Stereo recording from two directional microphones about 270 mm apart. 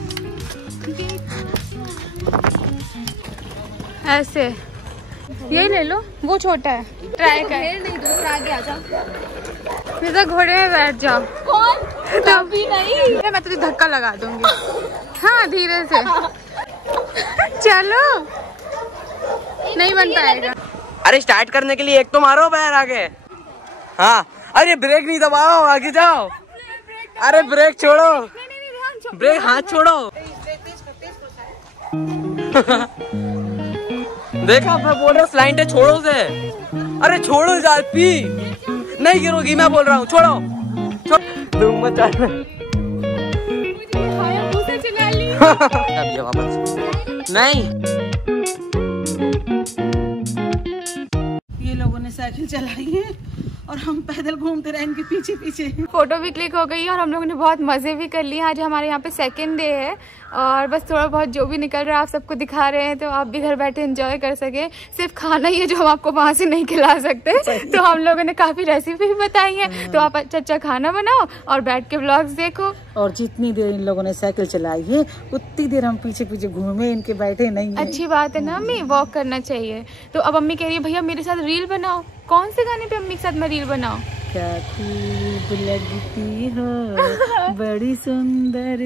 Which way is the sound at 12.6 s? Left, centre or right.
Right.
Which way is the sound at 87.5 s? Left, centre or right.
Centre.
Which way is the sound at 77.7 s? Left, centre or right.
Centre.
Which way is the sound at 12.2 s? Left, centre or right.
Centre.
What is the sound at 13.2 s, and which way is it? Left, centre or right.
Speech, centre.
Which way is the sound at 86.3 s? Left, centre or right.
Centre.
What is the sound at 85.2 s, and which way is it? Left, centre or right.
Speech, centre.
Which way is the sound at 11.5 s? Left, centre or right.
Centre.